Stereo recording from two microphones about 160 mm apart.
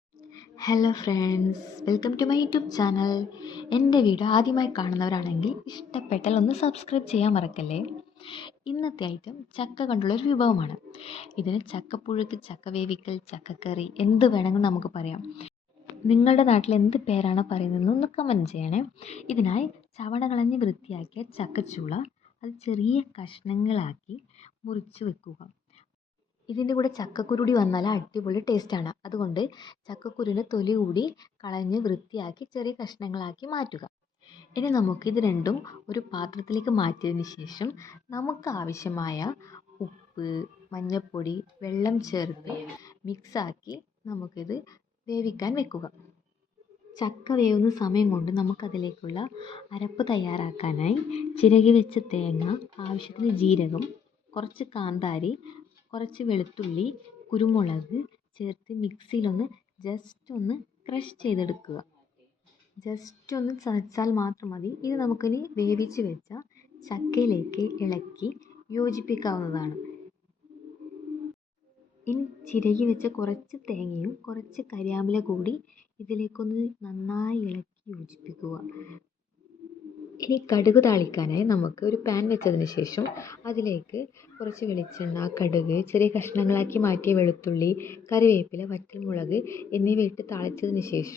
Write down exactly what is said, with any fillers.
Hello friends, welcome to my YouTube channel. എൻ്റെ video ആദ്യമായി കാണുന്നവരാണെങ്കിൽ ഇഷ്ടപ്പെട്ടാൽ ഒന്ന് സബ്സ്ക്രൈബ് ചെയ്യാൻ മറക്കല്ലേ. ഇന്നത്തെ ഐറ്റം ചക്ക കൊണ്ടുള്ളൊരു വിഭവമാണ്. ഇതിന് ചക്കപ്പുഴുക്ക്, ചക്ക വേവിക്കൽ, ചക്കക്കറി എന്ത് വേണമെങ്കിൽ നമുക്ക് പറയാം. നിങ്ങളുടെ നാട്ടിൽ എന്ത് പേരാണ് പറയുന്നതെന്ന് ഒന്ന് കമൻറ്റ് ചെയ്യണേ. ഇതിനായി ചവണ കളഞ്ഞ് വൃത്തിയാക്കിയ ചക്കച്ചൂള അത് ചെറിയ കഷ്ണങ്ങളാക്കി മുറിച്ച് വെക്കുക. ഇതിൻ്റെ കൂടെ ചക്കക്കുരുടി വന്നാൽ അടിപൊളി ടേസ്റ്റാണ്. അതുകൊണ്ട് ചക്കക്കുരുവിൻ്റെ തൊലി കൂടി കളഞ്ഞ് വൃത്തിയാക്കി ചെറിയ കഷ്ണങ്ങളാക്കി മാറ്റുക. ഇനി നമുക്ക് ഇത് രണ്ടും ഒരു പാത്രത്തിലേക്ക് മാറ്റിയതിന് ശേഷം നമുക്ക് ആവശ്യമായ ഉപ്പ്, മഞ്ഞൾപ്പൊടി, വെള്ളം ചേർത്ത് മിക്സാക്കി നമുക്കിത് വേവിക്കാൻ വെക്കുക. ചക്ക വേവുന്ന സമയം കൊണ്ട് നമുക്കതിലേക്കുള്ള അരപ്പ് തയ്യാറാക്കാനായി ചിരകി വെച്ച തേങ്ങ, ആവശ്യത്തിന് ജീരകം, കുറച്ച് കാന്താരി, കുറച്ച് വെളുത്തുള്ളി, കുരുമുളക് ചേർത്ത് മിക്സിയിലൊന്ന് ജസ്റ്റ് ഒന്ന് ക്രഷ് ചെയ്തെടുക്കുക. ജസ്റ്റ് ഒന്ന് ചതച്ചാൽ മാത്രം മതി. ഇത് നമുക്കിനി വേവിച്ച് വെച്ച ചക്കയിലേക്ക് ഇളക്കി യോജിപ്പിക്കാവുന്നതാണ്. ഇനി ചിരകി വെച്ച കുറച്ച് തേങ്ങയും കുറച്ച് കരിയാമ്പില കൂടി ഇതിലേക്കൊന്ന് നന്നായി ഇളക്കി യോജിപ്പിക്കുക. ഇനി കടുക് താളിക്കാനായി നമുക്ക് ഒരു പാൻ വെച്ചതിന് ശേഷം അതിലേക്ക് കുറച്ച് വെളിച്ചെണ്ണ, കടുക്, ചെറിയ കഷ്ണങ്ങളാക്കി മാറ്റിയ വെളുത്തുള്ളി, കറിവേപ്പില, വറ്റൽമുളക് എന്നിവ ഇട്ട് താളിച്ചതിന് ശേഷം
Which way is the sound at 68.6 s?
20° left (ahead or behind).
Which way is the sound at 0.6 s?
25° left (ahead or behind).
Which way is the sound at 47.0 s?
25° left (ahead or behind).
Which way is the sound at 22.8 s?
40° left (ahead or behind).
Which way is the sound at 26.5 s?
25° left (ahead or behind).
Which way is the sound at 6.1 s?
45° left (ahead or behind).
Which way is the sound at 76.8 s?
10° left (ahead or behind).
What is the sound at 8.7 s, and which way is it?
A woman's voice, 25° left (ahead or behind).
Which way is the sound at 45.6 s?
20° left (ahead or behind).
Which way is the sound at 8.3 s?
30° left (ahead or behind).